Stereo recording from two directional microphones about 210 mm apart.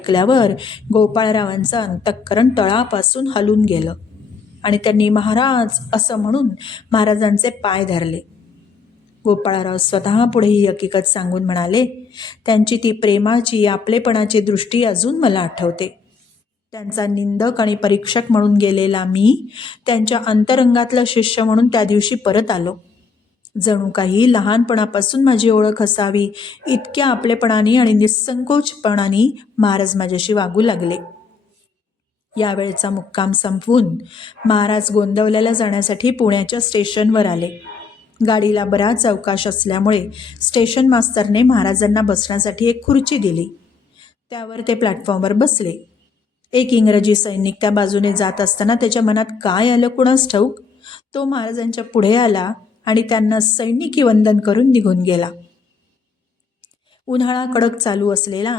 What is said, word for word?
ऐकल्यावर गोपाळरावांचं अंतःकरण तळापासून हलून गेलं आणि त्यांनी महाराज असं म्हणून महाराजांचे पाय धरले. गोपाळराव स्वतः पुढे ही हकीकत सांगून म्हणाले, त्यांची ती प्रेमाची आपलेपणाची दृष्टी अजून मला आठवते. त्यांचा निंदक आणि परीक्षक म्हणून गेलेला मी त्यांच्या अंतरंगातला शिष्य म्हणून त्या दिवशी परत आलो. जणू काही लहानपणापासून माझी ओळख असावी इतक्या आपलेपणाने आणि निसंकोचपणाने महाराज माझ्याशी वागू लागले. यावेळेचा मुक्काम संपवून महाराज गोंदवल्याला जाण्यासाठी पुण्याच्या स्टेशनवर आले. गाडीला बराच अवकाश असल्यामुळे स्टेशन मास्तरने महाराजांना बसण्यासाठी एक खुर्ची दिली. त्यावर ते प्लॅटफॉर्मवर बसले. एक इंग्रजी सैनिक त्या बाजूने जात असताना त्याच्या मनात काय आलं कुणास ठाऊक, तो महाराजांच्या पुढे आला आणि त्यांना सैनिकी वंदन करून निघून गेला. उन्हाळा कडक चालू असलेला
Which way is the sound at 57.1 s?
25° left (ahead or behind).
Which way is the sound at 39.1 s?
25° left (ahead or behind).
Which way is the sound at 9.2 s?
25° left (ahead or behind).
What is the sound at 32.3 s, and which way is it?
A woman's voice, 20° left (ahead or behind).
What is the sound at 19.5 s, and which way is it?
A woman's voice, 25° left (ahead or behind).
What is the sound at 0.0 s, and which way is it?
A woman's voice, 20° left (ahead or behind).